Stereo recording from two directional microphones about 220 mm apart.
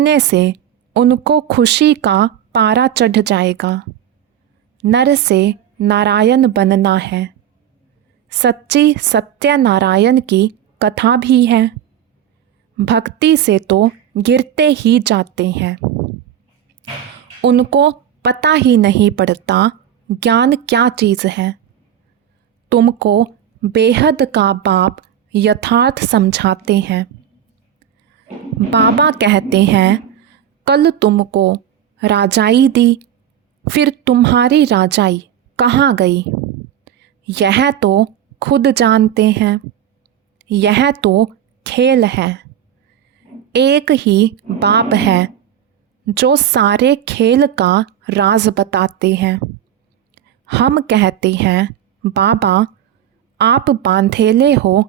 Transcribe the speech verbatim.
करने से उनको खुशी का पारा चढ़ जाएगा। नर से नारायण बनना है। सच्ची सत्यनारायण की कथा भी है। भक्ति से तो गिरते ही जाते हैं। उनको पता ही नहीं पड़ता ज्ञान क्या चीज़ है। तुमको बेहद का बाप यथार्थ समझाते हैं। बाबा कहते हैं कल तुमको राजाई दी, फिर तुम्हारी राजाई कहाँ गई? यह तो खुद जानते हैं। यह तो खेल है। एक ही बाप है जो सारे खेल का राज बताते हैं। हम कहते हैं बाबा आप बांधेले हो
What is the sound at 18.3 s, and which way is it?
A woman's voice, 50° right (ahead or behind).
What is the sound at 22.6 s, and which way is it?
A woman's voice, 50° right (ahead or behind).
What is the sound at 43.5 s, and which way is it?
A woman's voice, 50° right (ahead or behind).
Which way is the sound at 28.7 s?
50° right (ahead or behind).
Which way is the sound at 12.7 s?
50° right (ahead or behind).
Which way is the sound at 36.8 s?
50° right (ahead or behind).